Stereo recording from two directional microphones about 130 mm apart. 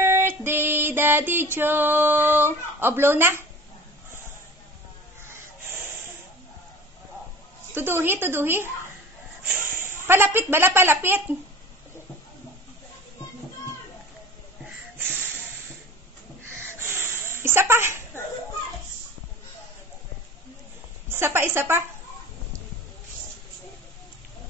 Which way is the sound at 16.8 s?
20° right (ahead or behind).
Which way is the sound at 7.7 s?
15° right (ahead or behind).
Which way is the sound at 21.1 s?
20° right (ahead or behind).